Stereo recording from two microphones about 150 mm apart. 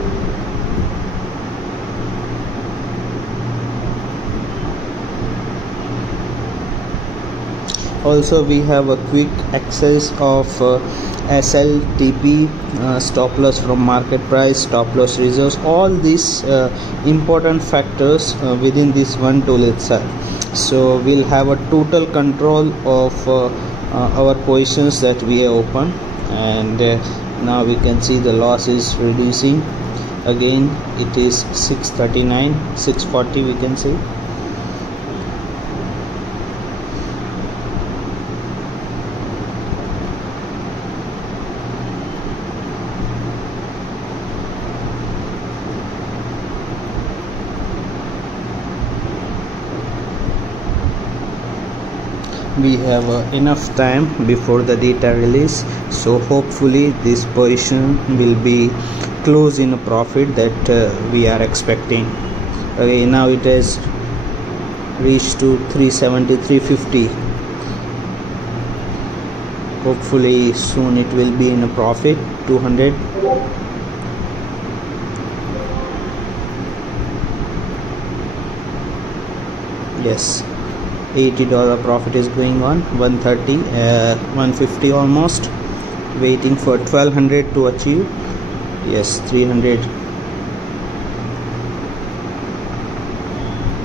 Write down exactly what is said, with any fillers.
Also we have a quick access of uh, S L T P, uh, stop loss from market price, stop loss reserves, all these uh, important factors uh, within this one tool itself. So we'll have a total control of uh, uh, our positions that we have opened, and uh, now we can see the loss is reducing. Again it is six thirty-nine, six forty we can see. We have uh, enough time before the data release, so hopefully this position will be close in a profit that uh, we are expecting. Okay, now it has reached to three seventy, three fifty. Hopefully soon it will be in a profit, two hundred. Yes, eighty dollar profit is going on, one thirty, uh, one fifty almost, waiting for twelve hundred to achieve. Yes, three hundred.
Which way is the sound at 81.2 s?
25° right (ahead or behind).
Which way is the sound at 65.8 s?
25° right (ahead or behind).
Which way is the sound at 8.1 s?
25° right (ahead or behind).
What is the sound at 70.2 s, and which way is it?
Speech, 20° right (ahead or behind).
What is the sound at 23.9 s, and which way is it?
Speech, 25° right (ahead or behind).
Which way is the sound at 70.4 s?
25° right (ahead or behind).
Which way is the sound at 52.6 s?
30° right (ahead or behind).